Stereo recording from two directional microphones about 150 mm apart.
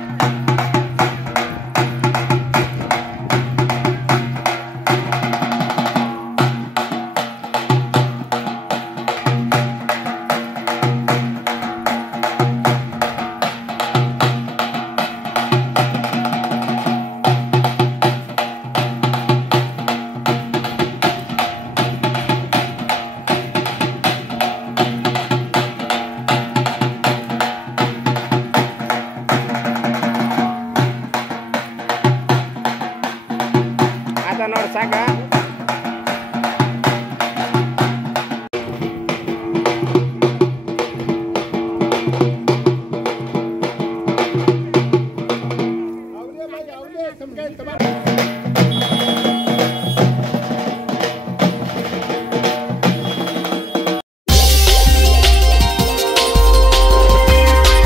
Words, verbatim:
ನೋಡಿ ಸಾಕ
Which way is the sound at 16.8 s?
45° left (ahead or behind).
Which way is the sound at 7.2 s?
35° left (ahead or behind).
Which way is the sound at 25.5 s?
Centre (ahead or behind).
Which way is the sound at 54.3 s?
Centre (ahead or behind).